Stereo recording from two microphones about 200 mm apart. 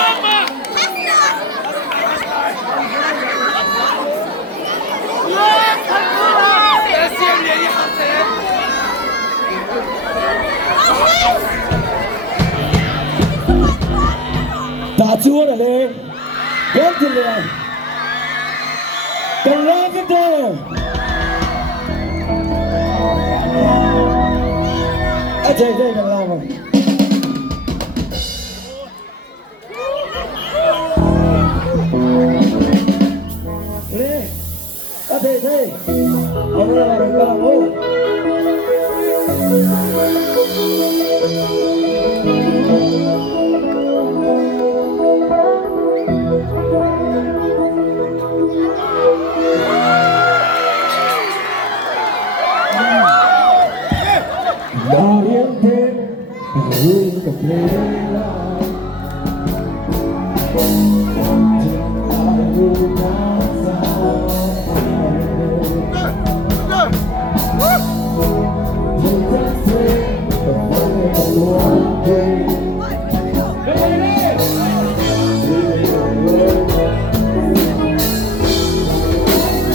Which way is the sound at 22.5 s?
30° right (ahead or behind).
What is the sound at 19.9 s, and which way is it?
Music, 35° right (ahead or behind).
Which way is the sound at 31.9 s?
50° right (ahead or behind).